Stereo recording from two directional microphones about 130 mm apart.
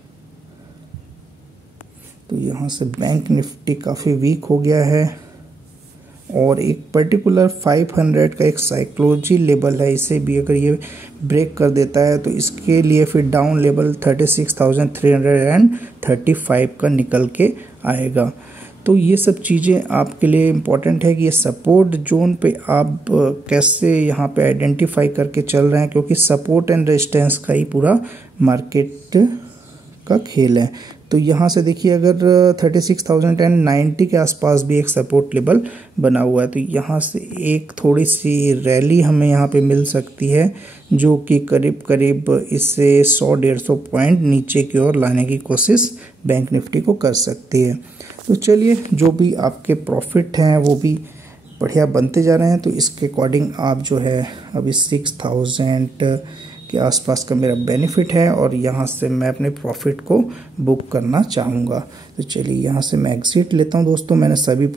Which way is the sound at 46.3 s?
20° right (ahead or behind).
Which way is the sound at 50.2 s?
30° right (ahead or behind).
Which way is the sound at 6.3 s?
25° right (ahead or behind).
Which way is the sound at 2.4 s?
35° right (ahead or behind).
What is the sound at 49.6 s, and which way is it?
Speech, 15° right (ahead or behind).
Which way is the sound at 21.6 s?
15° right (ahead or behind).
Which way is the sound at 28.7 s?
25° right (ahead or behind).